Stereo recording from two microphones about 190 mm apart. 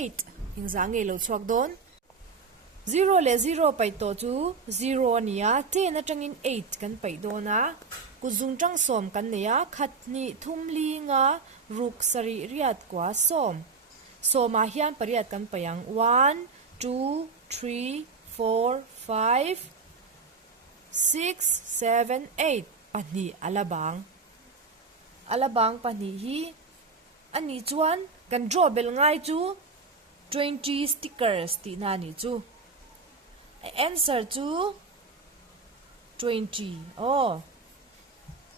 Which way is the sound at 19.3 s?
35° right (ahead or behind).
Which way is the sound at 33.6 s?
30° right (ahead or behind).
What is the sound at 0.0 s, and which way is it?
A woman's voice, 45° right (ahead or behind).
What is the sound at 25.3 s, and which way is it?
A woman's voice, 30° right (ahead or behind).